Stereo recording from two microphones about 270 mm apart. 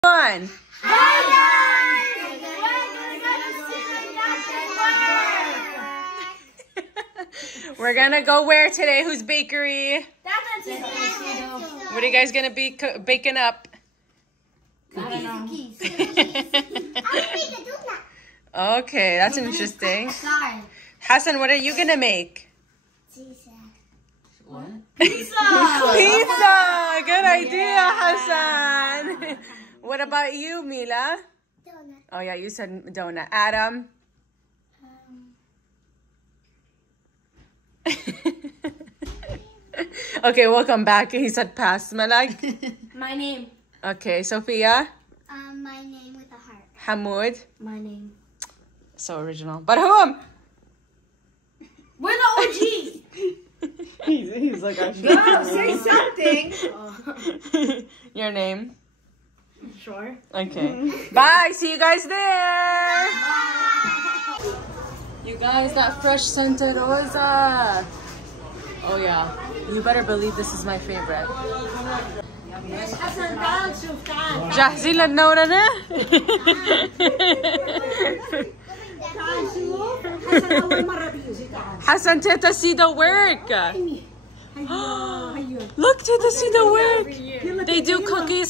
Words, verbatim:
One. Hi guys! We're gonna see the work. We're gonna go where today? Whose bakery? What are you guys gonna be baking up? Cookies. Okay, that's interesting. Hassan, what are you gonna make? Pizza. What? Pizza! Pizza! Good idea, Hassan. What about you, Mila? Donut. Oh yeah, you said donut. Adam? Um. Okay, we'll come back. He said pass. Malag? My name. Okay, Sophia? Um, my name with a heart. Hamoud? My name. So original. But whom? We're the O Gs. he's, he's like, actually. No, say something. Oh. Your name? Sure. Okay. Mm-hmm. Bye. See you guys there. Bye. You guys, that fresh Santa Rosa. Oh yeah. You better believe this is my favorite. جاهزين للنورة ده؟ حسن تيتا see the work. Look, Tita, see the work. They do cookies.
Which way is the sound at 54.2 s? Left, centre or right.
Left.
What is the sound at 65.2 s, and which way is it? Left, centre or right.
A woman's voice, centre.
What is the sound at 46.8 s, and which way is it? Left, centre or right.
Speech, centre.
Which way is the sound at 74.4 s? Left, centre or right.
Centre.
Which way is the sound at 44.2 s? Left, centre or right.
Centre.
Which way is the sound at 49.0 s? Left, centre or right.
Centre.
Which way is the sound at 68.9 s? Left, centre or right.
Centre.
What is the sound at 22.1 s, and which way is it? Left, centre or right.
A child's voice, centre.